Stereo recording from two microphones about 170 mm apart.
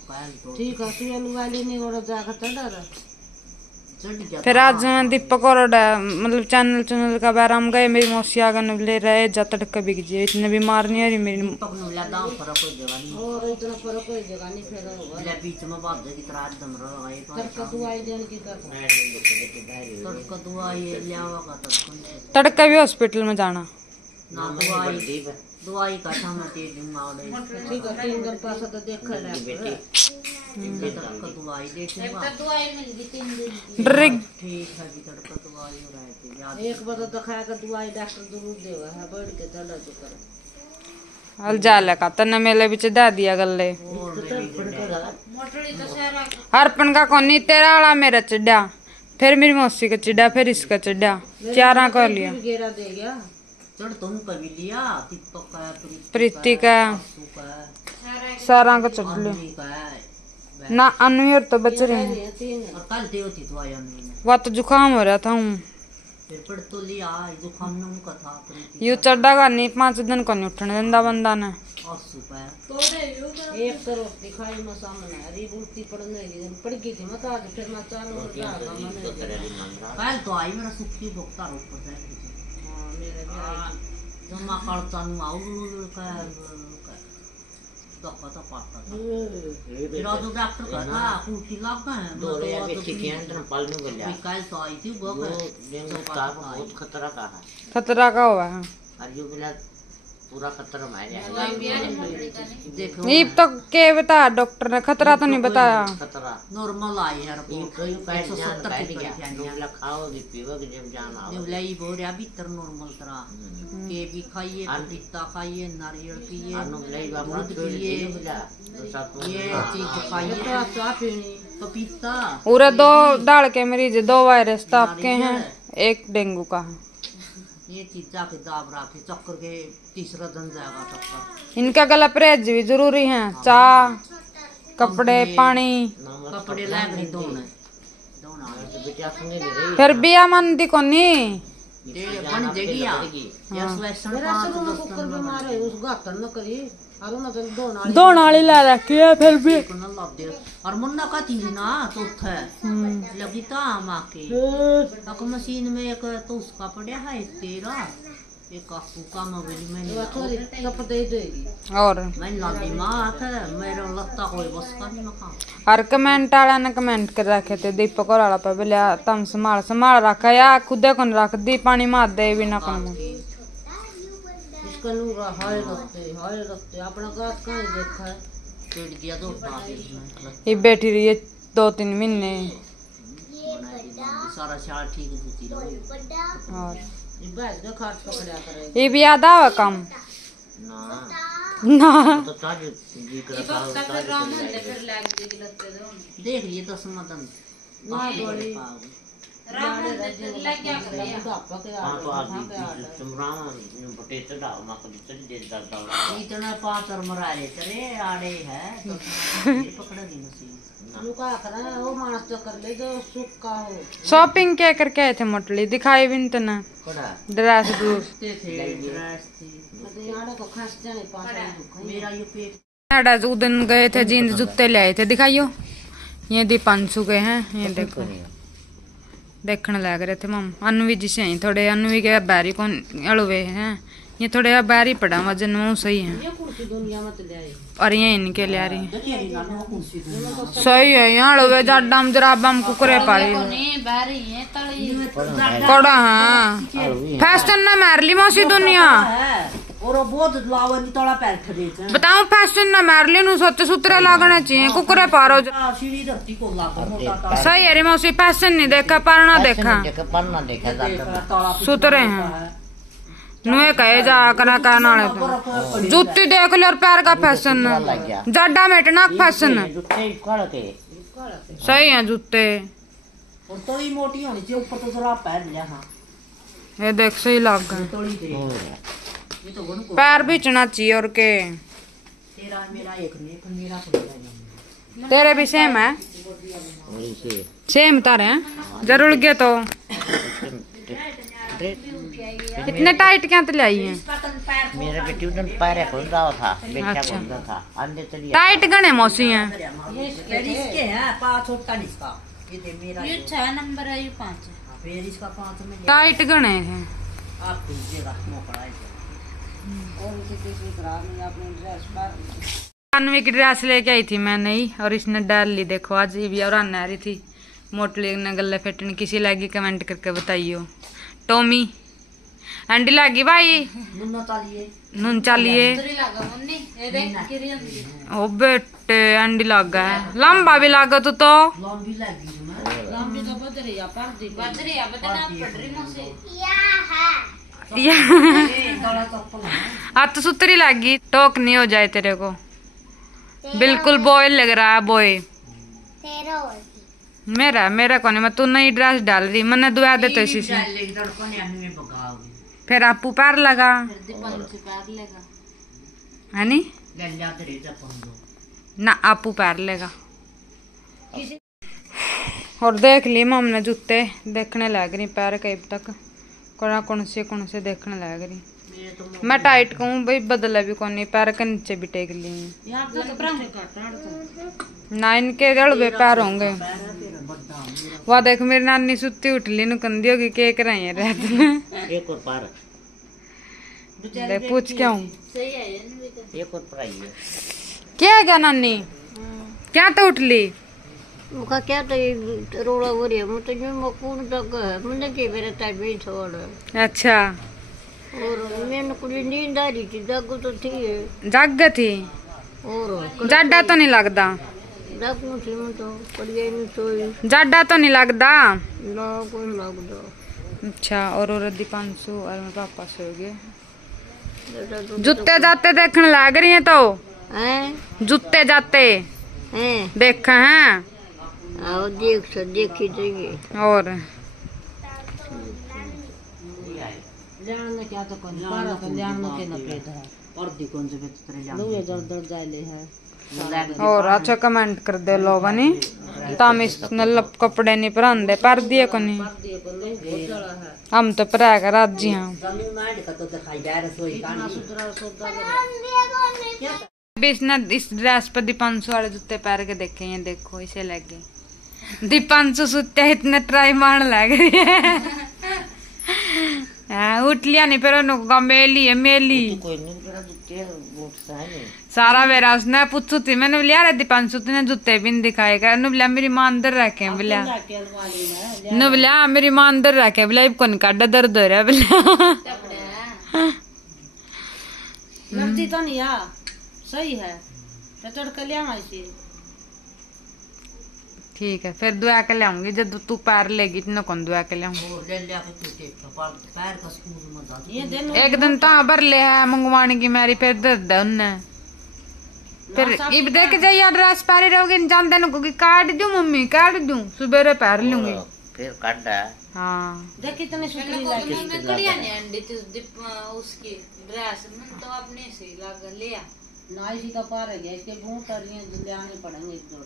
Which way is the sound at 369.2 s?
Centre (ahead or behind).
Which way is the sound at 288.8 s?
10° right (ahead or behind).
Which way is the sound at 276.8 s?
20° right (ahead or behind).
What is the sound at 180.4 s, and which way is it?
Speech, 5° left (ahead or behind).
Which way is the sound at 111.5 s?
5° right (ahead or behind).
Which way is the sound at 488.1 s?
20° left (ahead or behind).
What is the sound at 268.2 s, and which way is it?
Speech, 15° right (ahead or behind).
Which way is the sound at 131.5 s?
10° left (ahead or behind).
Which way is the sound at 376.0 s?
20° right (ahead or behind).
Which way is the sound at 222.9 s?
15° right (ahead or behind).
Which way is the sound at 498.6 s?
10° right (ahead or behind).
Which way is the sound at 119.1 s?
5° left (ahead or behind).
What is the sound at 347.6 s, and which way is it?
Speech, 5° right (ahead or behind).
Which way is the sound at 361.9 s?
10° right (ahead or behind).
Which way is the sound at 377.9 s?
20° right (ahead or behind).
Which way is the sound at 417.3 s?
10° right (ahead or behind).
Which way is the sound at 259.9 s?
50° right (ahead or behind).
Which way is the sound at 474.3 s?
30° right (ahead or behind).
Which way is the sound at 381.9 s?
50° right (ahead or behind).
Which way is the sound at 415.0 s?
20° right (ahead or behind).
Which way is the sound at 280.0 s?
Centre (ahead or behind).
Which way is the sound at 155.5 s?
Centre (ahead or behind).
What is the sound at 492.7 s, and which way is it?
Speech, 25° left (ahead or behind).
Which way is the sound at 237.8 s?
5° right (ahead or behind).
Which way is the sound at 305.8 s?
20° left (ahead or behind).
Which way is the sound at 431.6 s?
20° left (ahead or behind).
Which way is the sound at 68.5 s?
15° right (ahead or behind).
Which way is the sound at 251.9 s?
10° right (ahead or behind).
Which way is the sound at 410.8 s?
10° left (ahead or behind).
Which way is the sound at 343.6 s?
5° right (ahead or behind).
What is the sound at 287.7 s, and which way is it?
Speech, 45° right (ahead or behind).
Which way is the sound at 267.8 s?
35° right (ahead or behind).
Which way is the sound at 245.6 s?
15° right (ahead or behind).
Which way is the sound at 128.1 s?
10° right (ahead or behind).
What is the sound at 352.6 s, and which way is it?
Speech, 15° right (ahead or behind).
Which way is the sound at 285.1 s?
20° right (ahead or behind).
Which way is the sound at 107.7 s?
20° right (ahead or behind).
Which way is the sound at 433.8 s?
10° left (ahead or behind).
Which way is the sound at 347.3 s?
5° right (ahead or behind).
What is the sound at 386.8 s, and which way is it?
Speech, 30° right (ahead or behind).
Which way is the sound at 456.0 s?
10° left (ahead or behind).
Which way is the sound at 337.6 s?
10° right (ahead or behind).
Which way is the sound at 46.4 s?
10° right (ahead or behind).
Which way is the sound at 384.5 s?
Centre (ahead or behind).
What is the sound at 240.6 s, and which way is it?
A man's voice, 10° right (ahead or behind).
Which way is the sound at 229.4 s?
5° right (ahead or behind).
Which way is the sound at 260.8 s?
20° right (ahead or behind).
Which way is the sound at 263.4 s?
10° right (ahead or behind).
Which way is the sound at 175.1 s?
15° left (ahead or behind).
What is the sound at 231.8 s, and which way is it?
Speech, centre (ahead or behind).